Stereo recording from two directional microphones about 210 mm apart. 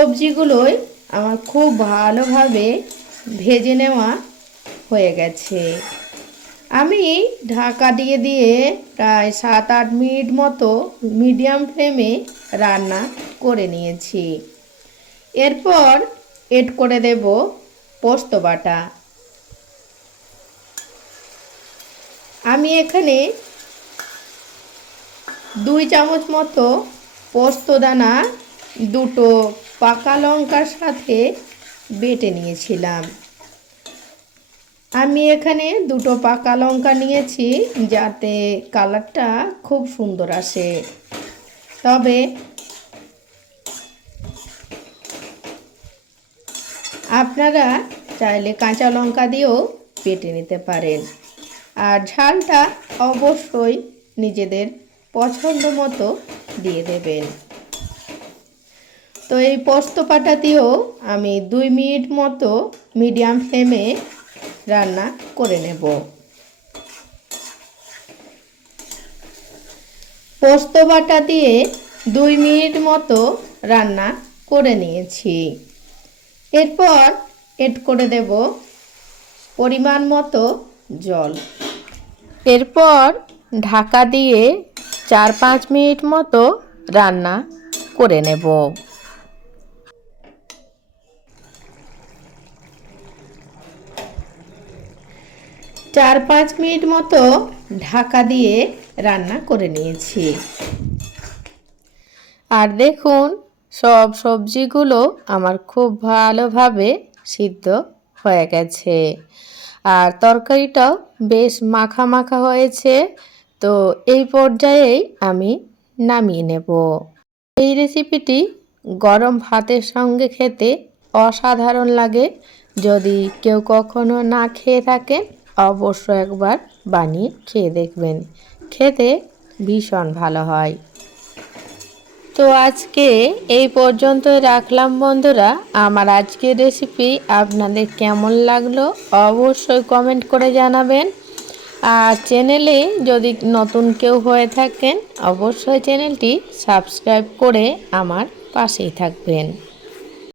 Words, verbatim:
সবজিগুলোই আমার খুব ভালোভাবে ভেজে নেওয়া হয়ে গেছে। আমি ঢাকা দিয়ে দিয়ে প্রায় সাত আট মিনিট মতো মিডিয়াম ফ্লেমে রান্না করে নিয়েছি। এরপর এড করে দেব পোস্ত বাটা। আমি এখানে দুই চামচ মতো পোস্ত দানা দুটো পাকা লঙ্কার সাথে বেটে নিয়েছিলাম। আমি এখানে দুটো পাকা লঙ্কা নিয়েছি যাতে কালারটা খুব সুন্দর আসে। তবে আপনারা চাইলে কাঁচা লঙ্কা দিয়েও বেটে নিতে পারেন। আর ঝালটা অবশ্যই নিজেদের পছন্দ মতো দিয়ে দেবেন। তো এই পোস্ত বাটা দিয়েও আমি দুই মিনিট মতো মিডিয়াম ফ্লেমে রান্না করে নেব। পোস্ত বাটা দিয়ে দুই মিনিট মতো রান্না করে নিয়েছি। এরপর এড করে দেব পরিমাণ মতো জল। এরপর ঢাকা দিয়ে চার পাঁচ মিনিট মতো রান্না করে নেব। চার পাঁচ মিনিট মতো ঢাকা দিয়ে রান্না করে নিয়েছি। আর দেখুন সব সবজিগুলো আমার খুব ভালোভাবে সিদ্ধ হয়ে গেছে। আর তরকারিটাও বেশ মাখা মাখা হয়েছে। তো এই পর্যায়েই আমি নামিয়ে নেব। এই রেসিপিটি গরম ভাতের সঙ্গে খেতে অসাধারণ লাগে। যদি কেউ কখনো না খেয়ে থাকেন অবশ্যই একবার বানিয়ে খেয়ে দেখবেন, খেতে ভীষণ ভালো হয়। তো আজকে এই পর্যন্তই রাখলাম বন্ধুরা। আমার আজকের রেসিপি আপনাদের কেমন লাগলো অবশ্যই কমেন্ট করে জানাবেন। আর চ্যানেলে যদি নতুন কেউ হয়ে থাকেন অবশ্যই চ্যানেলটি সাবস্ক্রাইব করে আমার পাশেই থাকবেন।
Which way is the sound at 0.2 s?
40° right (ahead or behind).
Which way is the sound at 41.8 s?
45° right (ahead or behind).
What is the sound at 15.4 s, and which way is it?
A woman's voice, 45° right (ahead or behind).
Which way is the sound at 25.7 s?
40° right (ahead or behind).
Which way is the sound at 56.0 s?
40° right (ahead or behind).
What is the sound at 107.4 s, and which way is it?
A woman's voice, 20° right (ahead or behind).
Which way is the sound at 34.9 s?
45° right (ahead or behind).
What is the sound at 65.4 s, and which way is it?
Speech, 45° right (ahead or behind).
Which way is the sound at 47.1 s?
40° right (ahead or behind).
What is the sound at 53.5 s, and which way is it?
Speech, 40° right (ahead or behind).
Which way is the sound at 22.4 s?
45° right (ahead or behind).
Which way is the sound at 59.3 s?
40° right (ahead or behind).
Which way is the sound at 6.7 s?
45° right (ahead or behind).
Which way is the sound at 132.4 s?
30° right (ahead or behind).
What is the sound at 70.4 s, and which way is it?
Speech, 35° right (ahead or behind).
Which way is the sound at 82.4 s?
20° right (ahead or behind).